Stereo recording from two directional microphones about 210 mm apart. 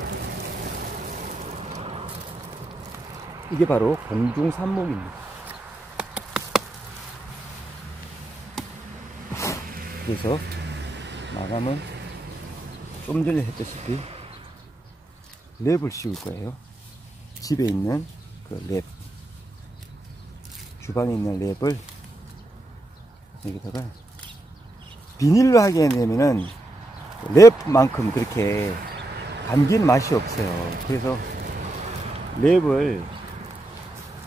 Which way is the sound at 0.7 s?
40° right (ahead or behind).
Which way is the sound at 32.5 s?
5° left (ahead or behind).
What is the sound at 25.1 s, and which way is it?
Speech, 15° left (ahead or behind).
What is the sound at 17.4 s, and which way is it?
Speech, 15° left (ahead or behind).